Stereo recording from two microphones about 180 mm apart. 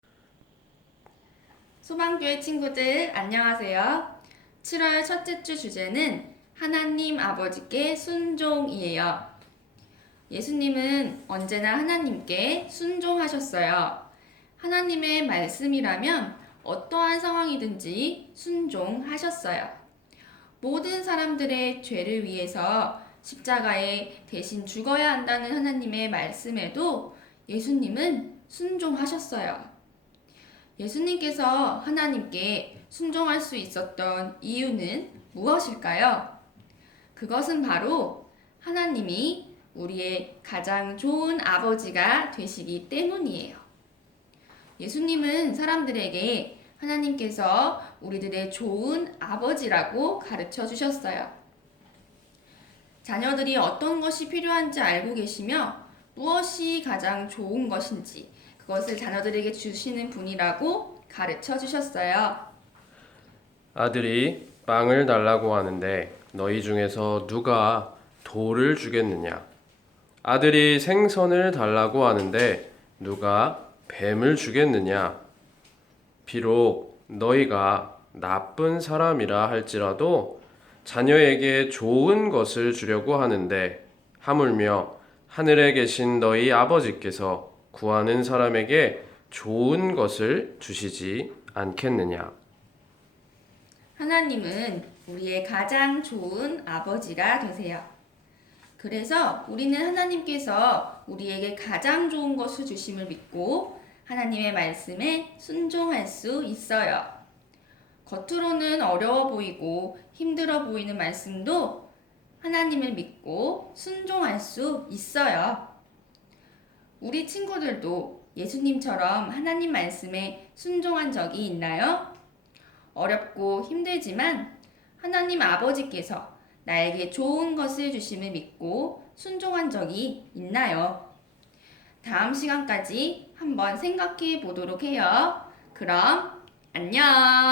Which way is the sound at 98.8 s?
55° left (ahead or behind).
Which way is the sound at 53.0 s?
55° left (ahead or behind).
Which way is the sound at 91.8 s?
5° right (ahead or behind).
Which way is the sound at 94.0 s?
55° left (ahead or behind).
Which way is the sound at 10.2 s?
60° left (ahead or behind).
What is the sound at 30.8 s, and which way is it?
Speech, 60° left (ahead or behind).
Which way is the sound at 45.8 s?
55° left (ahead or behind).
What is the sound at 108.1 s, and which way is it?
A woman's voice, 55° left (ahead or behind).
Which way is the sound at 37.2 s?
60° left (ahead or behind).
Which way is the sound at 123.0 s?
55° left (ahead or behind).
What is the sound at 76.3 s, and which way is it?
Speech, centre (ahead or behind).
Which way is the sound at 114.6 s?
55° left (ahead or behind).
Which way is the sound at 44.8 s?
60° left (ahead or behind).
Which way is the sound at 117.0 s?
60° left (ahead or behind).